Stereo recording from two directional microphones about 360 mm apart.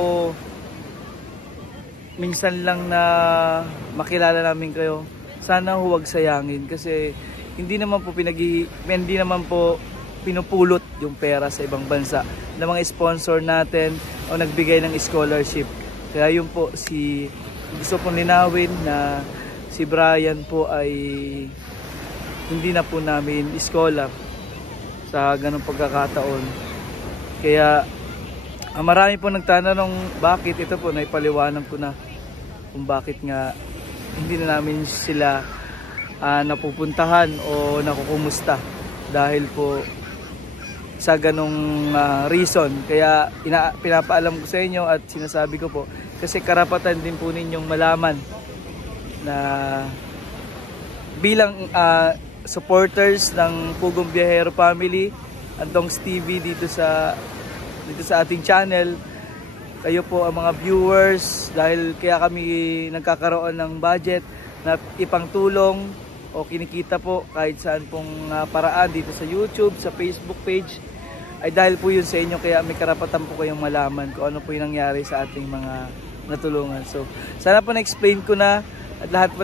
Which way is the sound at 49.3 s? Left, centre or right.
Centre.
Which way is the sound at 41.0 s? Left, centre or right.
Centre.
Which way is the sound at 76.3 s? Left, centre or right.
Centre.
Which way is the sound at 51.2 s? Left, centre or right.
Centre.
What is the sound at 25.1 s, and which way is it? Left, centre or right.
Speech, centre.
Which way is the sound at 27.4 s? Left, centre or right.
Centre.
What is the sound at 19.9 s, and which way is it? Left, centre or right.
Speech, centre.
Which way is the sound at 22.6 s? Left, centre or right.
Centre.